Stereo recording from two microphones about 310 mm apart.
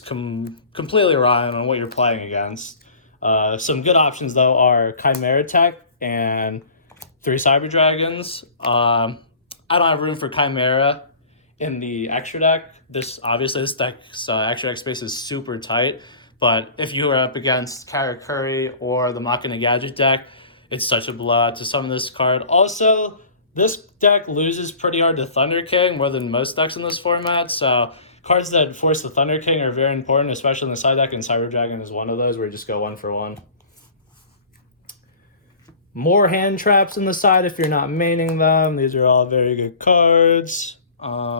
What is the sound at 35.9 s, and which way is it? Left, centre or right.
Speech, left.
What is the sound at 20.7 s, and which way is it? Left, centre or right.
Speech, centre.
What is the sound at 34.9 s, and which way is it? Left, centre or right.
Tick-tock, left.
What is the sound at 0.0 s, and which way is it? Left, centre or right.
Speech, centre.